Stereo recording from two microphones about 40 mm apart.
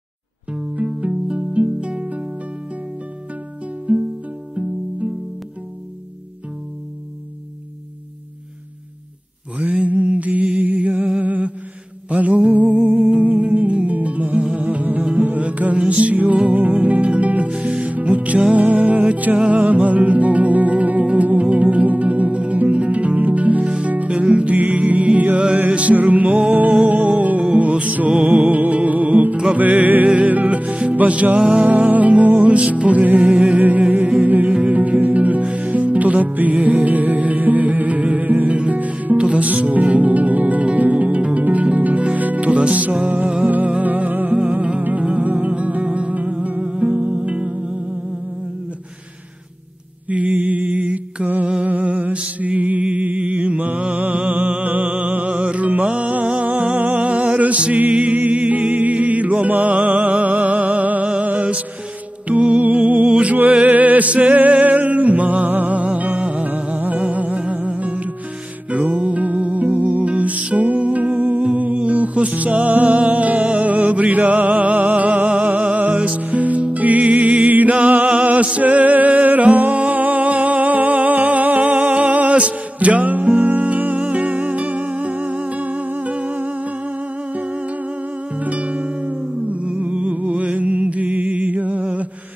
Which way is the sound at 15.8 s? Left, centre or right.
Right.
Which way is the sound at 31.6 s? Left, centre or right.
Right.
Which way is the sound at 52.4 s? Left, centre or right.
Right.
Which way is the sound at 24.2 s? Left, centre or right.
Right.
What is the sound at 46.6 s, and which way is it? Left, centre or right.
Music, right.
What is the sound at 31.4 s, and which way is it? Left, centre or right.
Music, right.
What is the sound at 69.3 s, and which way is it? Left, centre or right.
Music, right.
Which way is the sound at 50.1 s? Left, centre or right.
Right.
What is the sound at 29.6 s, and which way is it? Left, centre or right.
Music, right.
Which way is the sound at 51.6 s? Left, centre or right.
Right.